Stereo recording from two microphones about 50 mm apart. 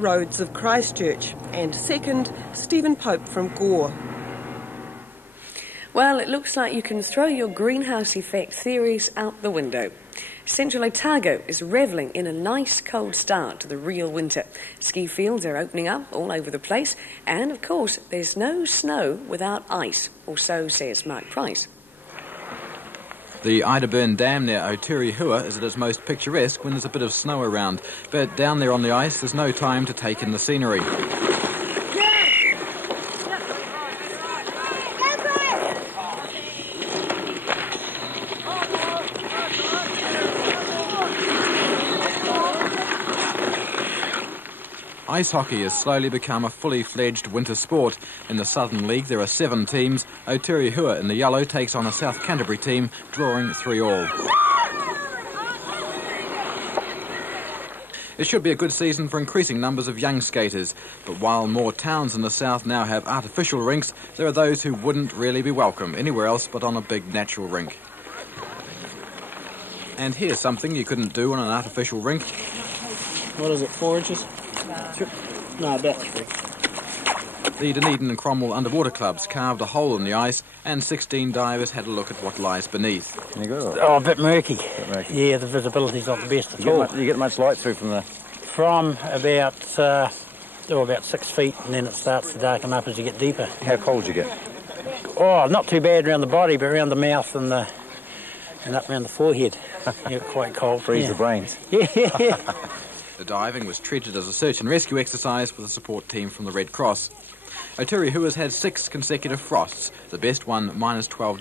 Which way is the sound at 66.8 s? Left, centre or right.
Right.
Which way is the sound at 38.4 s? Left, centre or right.
Right.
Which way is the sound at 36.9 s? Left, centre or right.
Right.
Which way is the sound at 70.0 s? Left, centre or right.
Right.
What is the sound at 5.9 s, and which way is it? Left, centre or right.
Speech, right.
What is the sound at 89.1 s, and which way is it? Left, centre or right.
Speech, right.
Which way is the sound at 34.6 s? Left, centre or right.
Right.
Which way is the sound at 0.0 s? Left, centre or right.
Right.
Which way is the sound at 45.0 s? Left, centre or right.
Right.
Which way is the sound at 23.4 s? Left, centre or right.
Right.